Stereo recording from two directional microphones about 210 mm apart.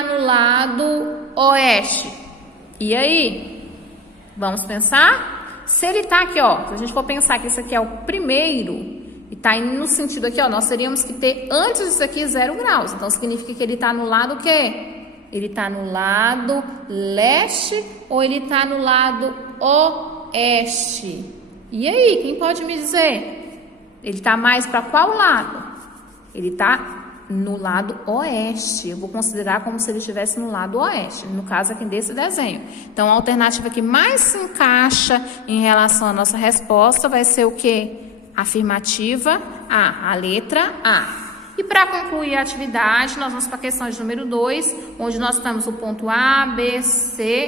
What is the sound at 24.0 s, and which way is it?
A woman's voice, 5° left (ahead or behind).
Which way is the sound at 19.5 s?
30° right (ahead or behind).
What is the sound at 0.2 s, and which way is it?
Music, 25° right (ahead or behind).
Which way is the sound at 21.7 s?
30° right (ahead or behind).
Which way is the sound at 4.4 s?
10° left (ahead or behind).